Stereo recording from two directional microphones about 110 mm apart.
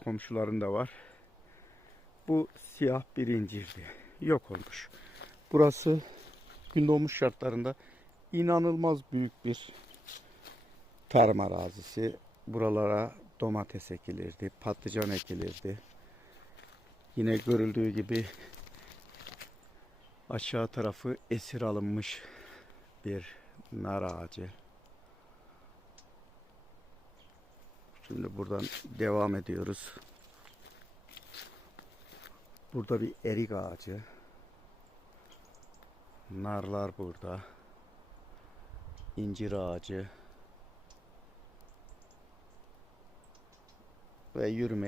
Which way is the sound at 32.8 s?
25° left (ahead or behind).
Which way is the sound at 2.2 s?
20° left (ahead or behind).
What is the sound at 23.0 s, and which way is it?
Speech, 10° left (ahead or behind).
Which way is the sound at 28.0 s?
Centre (ahead or behind).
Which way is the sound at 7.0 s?
20° right (ahead or behind).